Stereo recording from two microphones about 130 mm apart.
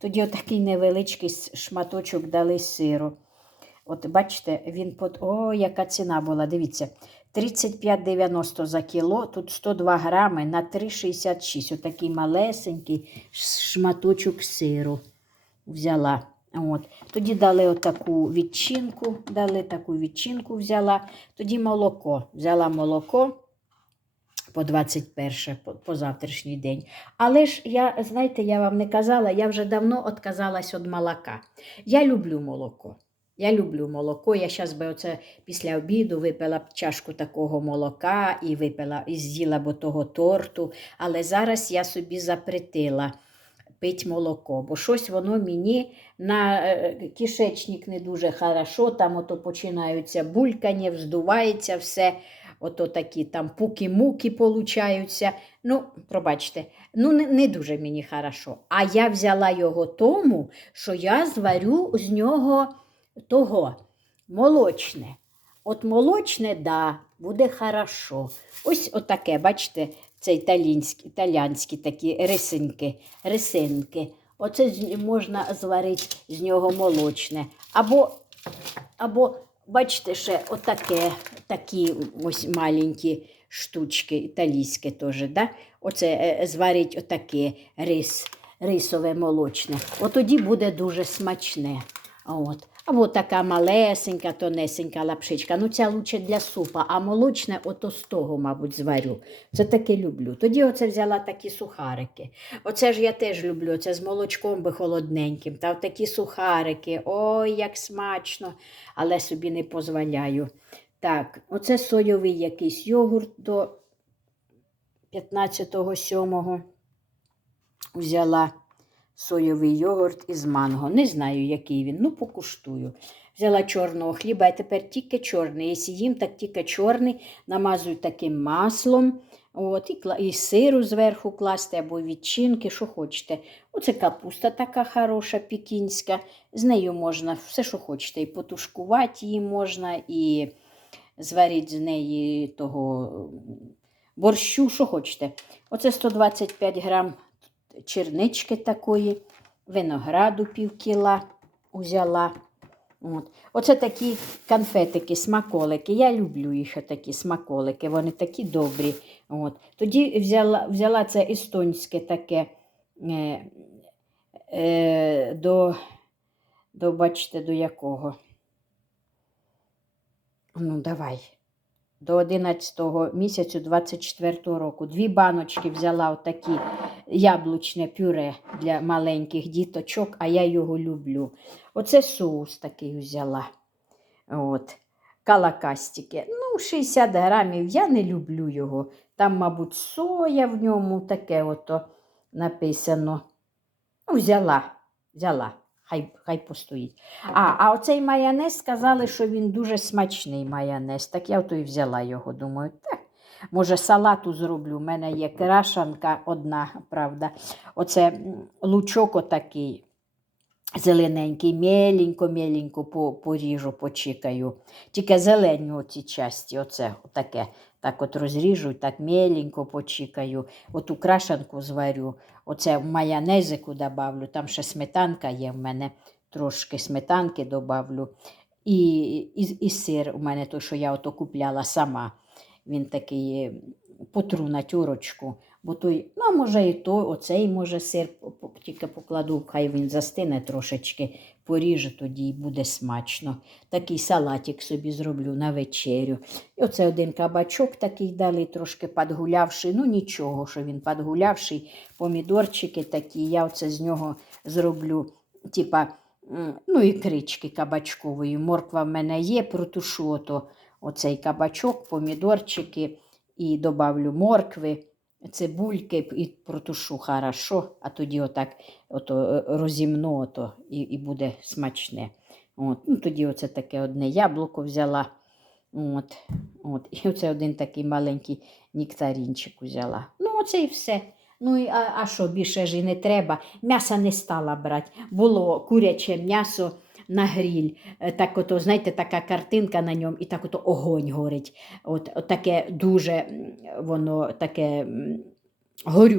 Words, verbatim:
Тоді отакий невеличкий шматочок дали сиру. От бачите, він под... О, яка ціна була, дивіться. тридцять п'ять дев'яносто за кіло, тут сто два грами на три шістдесят шість. Отакий малесенький шматочок сиру взяла. От. Тоді дали отаку відчинку, дали таку відчинку взяла. Тоді молоко, взяла молоко по двадцять перше, по, по завтрашній день. Але ж, я, знаєте, я вам не казала, я вже давно відказалась від молока. Я люблю молоко. Я люблю молоко. Я зараз би оце після обіду випила б чашку такого молока і випила, і з'їла б того торту. Але зараз я собі запретила пити молоко, бо щось воно мені на кишечник не дуже хорошо, там ото починаються булькання, вздувається все, ото такі там пуки-муки получаються. Ну, пробачте, ну не, не дуже мені хорошо. А я взяла його тому, що я зварю з нього того, молочне. От молочне, да, буде хорошо. Ось отаке, бачите, це італійські, італійські такі рисинки, рисинки. Оце можна зварити з нього молочне. Або, або бачите, ще отаке, такі ось маленькі штучки, італійські теж, да? Оце зварить отаке рис, рисове молочне. От тоді буде дуже смачне. От. Або така малесенька, тонесенька лапшичка. Ну, ця лучше для супа, а молочне ото з того, мабуть, зварю. Це таке люблю. Тоді оце взяла такі сухарики. Оце ж я теж люблю, це з молочком би холодненьким. Та такі сухарики. Ой, як смачно. Але собі не дозволяю. Так, оце соєвий якийсь йогурт до п'ятнадцятого сьомого взяла. Соєвий йогурт із манго. Не знаю, який він, ну покуштую. Взяла чорного хліба, а тепер тільки чорний. Якщо їм, так тільки чорний. Намазую таким маслом. От, і, і сиру зверху класти, або відчинки, що хочете. Оце капуста така хороша, пекінська. З нею можна все, що хочете. І потушкувати її можна, і зварити з неї того борщу, що хочете. Оце сто двадцять п'ять грам чернички такої, винограду пів кіла взяла. От. Оце такі конфетики, смаколики. Я люблю їх, такі смаколики, вони такі добрі. От. Тоді взяла, взяла це естонське таке, е, е, до, до, бачите, до якого? Ну, давай. До одинадцятого місяцю двадцять четвертого року. Дві баночки взяла отакі яблучне пюре для маленьких діточок, а я його люблю. Оце соус такий взяла. От. Калакастики. Ну, шістдесят грамів. Я не люблю його. Там, мабуть, соя в ньому, таке ото написано. Ну, взяла, взяла. Хай, хай постоїть. А, а оцей майонез сказали, що він дуже смачний майонез. Так я ото і взяла його, думаю, так, може салату зроблю. У мене є крашанка одна, правда. Оце лучок отакий зелененький, меленько-меленько поріжу, почикаю. Тільки зелені оці часті, оце отаке. Так от розріжу, так меленько почикаю. Оту крашанку зварю. Оце в майонезику добавлю. Там ще сметанка є в мене. Трошки сметанки добавлю. І, і, і сир у мене той, що я ото купляла сама. Він такий, потру на тюрочку. Бо той, ну, може і той, оцей, може, сир тільки покладу, хай він застине трошечки, поріжу тоді і буде смачно. Такий салатик собі зроблю на вечерю. І оце один кабачок такий дали, трошки підгулявший, ну нічого, що він підгулявший, помідорчики такі, я оце з нього зроблю, типа, ну ікрички кабачкової. Морква в мене є, протушу ото, оцей кабачок, помідорчики і добавлю моркви. Цибульки і протушу хорошо, а тоді отак ото розімну ото, і, і буде смачне. От. Ну, тоді оце таке одне яблуко взяла. От. От. І оце один такий маленький нектаринчик взяла. Ну, оце і все. Ну, і, а, а що, більше ж і не треба. М'яса не стала брати. Було куряче м'ясо на гриль. Так ото, знаєте, така картинка на ньому, і так ото огонь горить. От, от таке дуже, воно таке горюче.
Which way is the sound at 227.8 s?
10° right (ahead or behind).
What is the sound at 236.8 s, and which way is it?
A woman's voice, 5° right (ahead or behind).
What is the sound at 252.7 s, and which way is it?
Speech, centre (ahead or behind).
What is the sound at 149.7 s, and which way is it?
Speech, 5° right (ahead or behind).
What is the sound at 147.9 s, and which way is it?
Speech, 5° left (ahead or behind).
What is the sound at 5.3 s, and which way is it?
Speech, 5° right (ahead or behind).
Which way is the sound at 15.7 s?
Centre (ahead or behind).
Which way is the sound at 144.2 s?
5° right (ahead or behind).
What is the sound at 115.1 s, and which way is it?
Speech, centre (ahead or behind).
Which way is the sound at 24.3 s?
Centre (ahead or behind).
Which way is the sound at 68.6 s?
10° right (ahead or behind).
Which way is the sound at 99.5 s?
30° right (ahead or behind).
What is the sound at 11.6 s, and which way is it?
Speech, 15° right (ahead or behind).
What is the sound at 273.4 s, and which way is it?
Speech, 15° right (ahead or behind).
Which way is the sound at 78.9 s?
10° right (ahead or behind).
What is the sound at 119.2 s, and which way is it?
Speech, 20° left (ahead or behind).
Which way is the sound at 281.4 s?
25° right (ahead or behind).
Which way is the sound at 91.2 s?
10° right (ahead or behind).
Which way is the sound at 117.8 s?
Centre (ahead or behind).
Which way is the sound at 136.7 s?
Centre (ahead or behind).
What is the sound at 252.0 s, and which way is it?
Speech, 15° right (ahead or behind).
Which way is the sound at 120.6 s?
10° right (ahead or behind).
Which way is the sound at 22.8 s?
5° right (ahead or behind).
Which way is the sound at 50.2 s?
5° right (ahead or behind).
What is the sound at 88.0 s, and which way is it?
Speech, 15° right (ahead or behind).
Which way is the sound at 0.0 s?
20° right (ahead or behind).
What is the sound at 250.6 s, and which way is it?
Speech, centre (ahead or behind).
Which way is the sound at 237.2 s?
15° right (ahead or behind).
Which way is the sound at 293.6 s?
15° right (ahead or behind).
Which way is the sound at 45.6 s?
10° right (ahead or behind).